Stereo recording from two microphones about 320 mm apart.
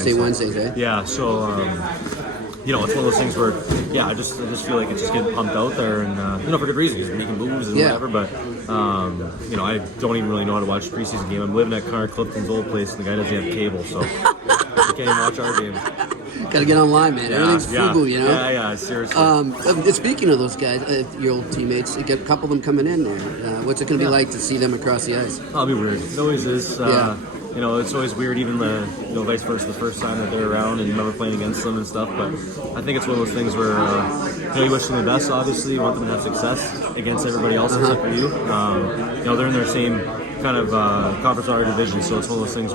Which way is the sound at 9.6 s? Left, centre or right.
Centre.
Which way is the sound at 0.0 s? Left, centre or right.
Right.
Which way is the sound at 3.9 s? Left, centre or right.
Centre.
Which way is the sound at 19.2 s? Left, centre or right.
Right.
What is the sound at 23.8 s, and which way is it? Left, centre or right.
Speech, right.